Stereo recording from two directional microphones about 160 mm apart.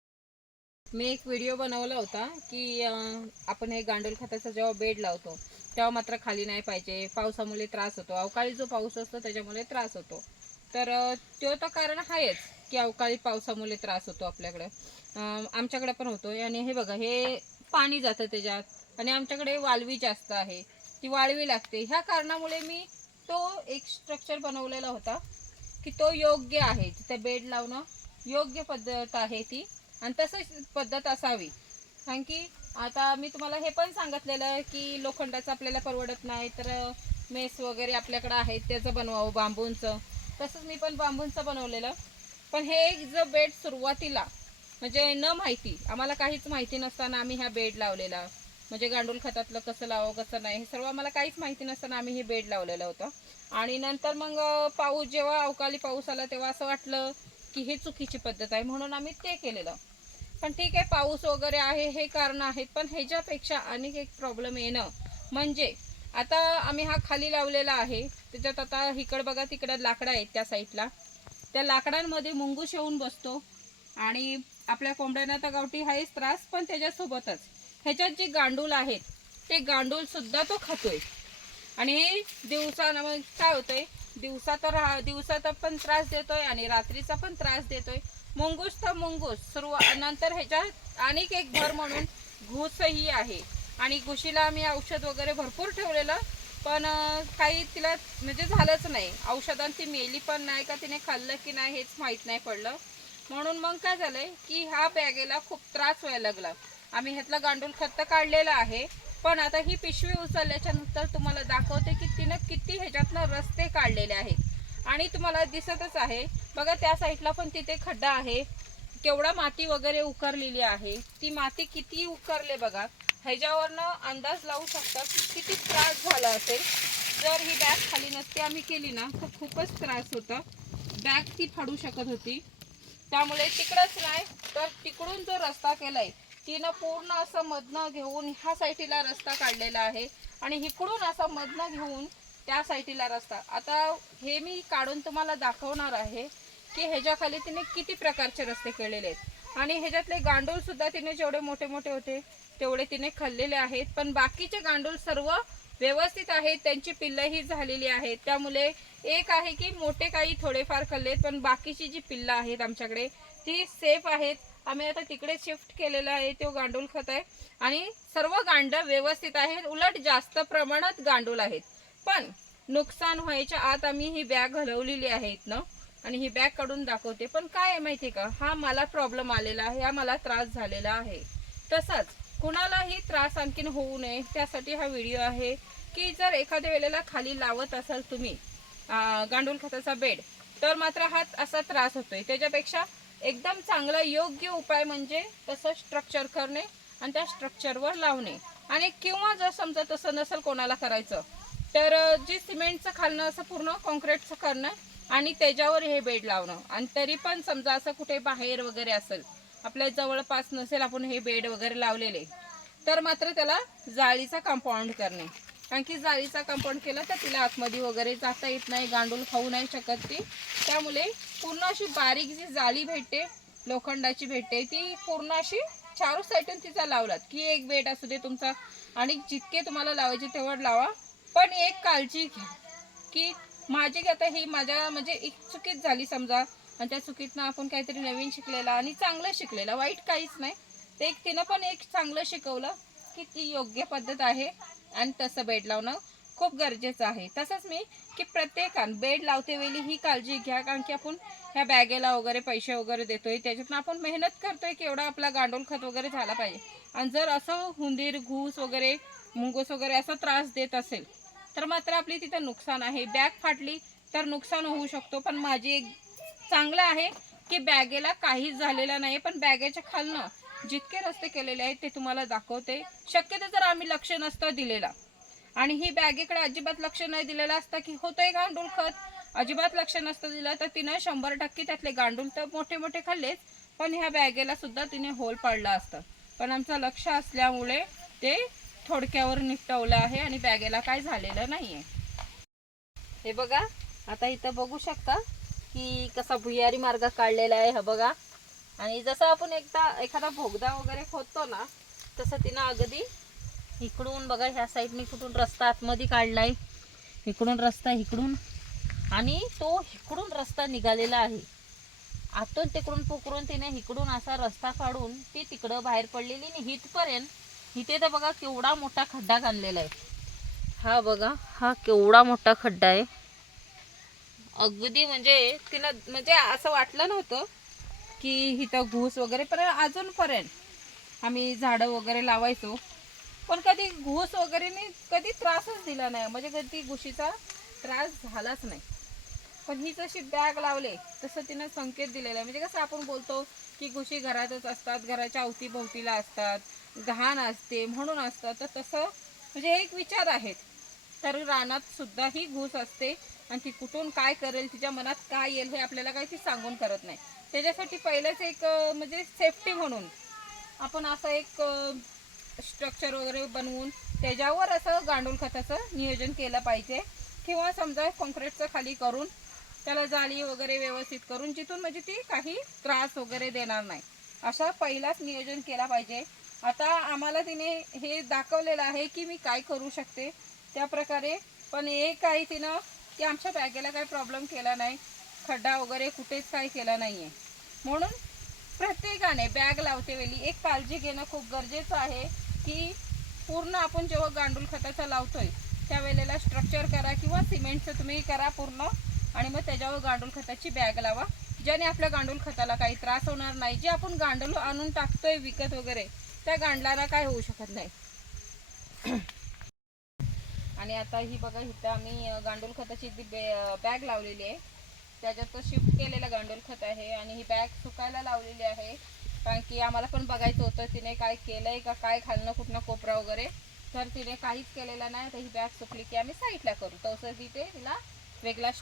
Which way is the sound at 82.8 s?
40° right (ahead or behind).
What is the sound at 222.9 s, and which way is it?
A woman's voice, centre (ahead or behind).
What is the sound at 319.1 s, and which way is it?
Speech, 25° right (ahead or behind).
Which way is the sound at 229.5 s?
Centre (ahead or behind).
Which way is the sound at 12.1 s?
5° right (ahead or behind).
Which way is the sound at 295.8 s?
5° left (ahead or behind).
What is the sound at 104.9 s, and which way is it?
Speech, 5° right (ahead or behind).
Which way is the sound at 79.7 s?
5° right (ahead or behind).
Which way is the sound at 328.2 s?
Centre (ahead or behind).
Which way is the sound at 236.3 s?
35° right (ahead or behind).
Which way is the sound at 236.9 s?
40° right (ahead or behind).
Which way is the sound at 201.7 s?
35° right (ahead or behind).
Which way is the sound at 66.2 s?
35° right (ahead or behind).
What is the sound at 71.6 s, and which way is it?
Speech, 25° left (ahead or behind).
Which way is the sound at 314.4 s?
15° right (ahead or behind).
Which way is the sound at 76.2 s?
20° left (ahead or behind).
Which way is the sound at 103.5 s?
35° right (ahead or behind).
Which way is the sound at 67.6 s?
5° right (ahead or behind).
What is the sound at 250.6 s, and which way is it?
Speech, 5° right (ahead or behind).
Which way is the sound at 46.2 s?
35° right (ahead or behind).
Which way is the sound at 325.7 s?
15° right (ahead or behind).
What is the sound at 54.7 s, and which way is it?
Speech, 5° right (ahead or behind).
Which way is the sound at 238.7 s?
40° right (ahead or behind).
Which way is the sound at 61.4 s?
35° right (ahead or behind).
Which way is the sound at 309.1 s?
5° right (ahead or behind).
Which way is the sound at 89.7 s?
15° right (ahead or behind).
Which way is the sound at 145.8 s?
40° right (ahead or behind).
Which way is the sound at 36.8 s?
40° right (ahead or behind).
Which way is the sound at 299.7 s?
10° right (ahead or behind).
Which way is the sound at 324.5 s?
75° right (ahead or behind).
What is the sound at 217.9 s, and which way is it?
Speech, 25° right (ahead or behind).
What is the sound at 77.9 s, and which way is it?
Speech, 35° left (ahead or behind).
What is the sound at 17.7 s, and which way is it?
Speech, 40° right (ahead or behind).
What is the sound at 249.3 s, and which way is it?
Speech, 45° right (ahead or behind).